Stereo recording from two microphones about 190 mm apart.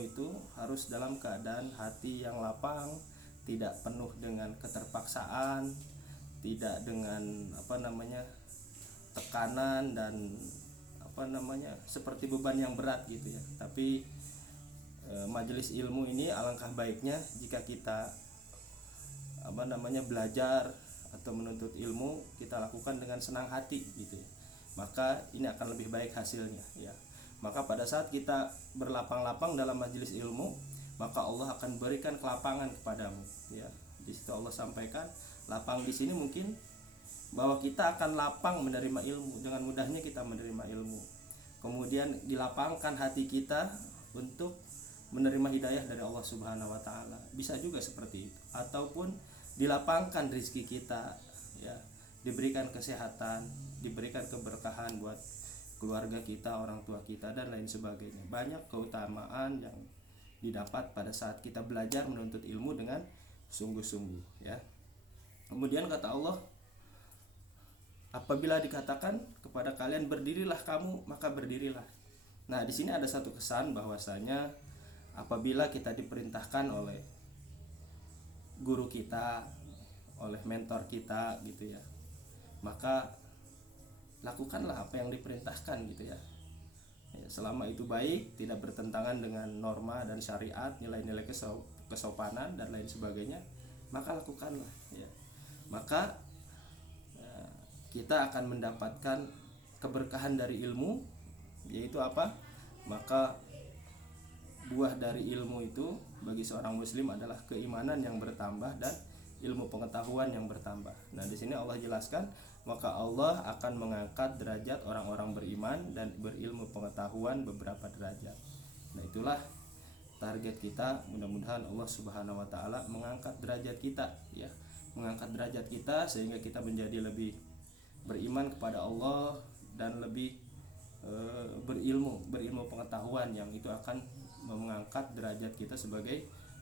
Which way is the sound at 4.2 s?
15° left (ahead or behind).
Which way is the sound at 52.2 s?
15° left (ahead or behind).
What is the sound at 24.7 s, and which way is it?
Speech, 15° left (ahead or behind).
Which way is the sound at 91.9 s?
15° left (ahead or behind).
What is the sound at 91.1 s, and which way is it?
Music, 15° left (ahead or behind).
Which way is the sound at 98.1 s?
20° left (ahead or behind).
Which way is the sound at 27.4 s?
15° left (ahead or behind).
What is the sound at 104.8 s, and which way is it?
A man's voice, 15° left (ahead or behind).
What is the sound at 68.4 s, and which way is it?
A man's voice, 15° left (ahead or behind).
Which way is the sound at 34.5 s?
15° left (ahead or behind).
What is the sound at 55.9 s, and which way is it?
Speech, 15° left (ahead or behind).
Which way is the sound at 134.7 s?
15° left (ahead or behind).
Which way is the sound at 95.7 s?
20° left (ahead or behind).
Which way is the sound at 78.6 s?
15° left (ahead or behind).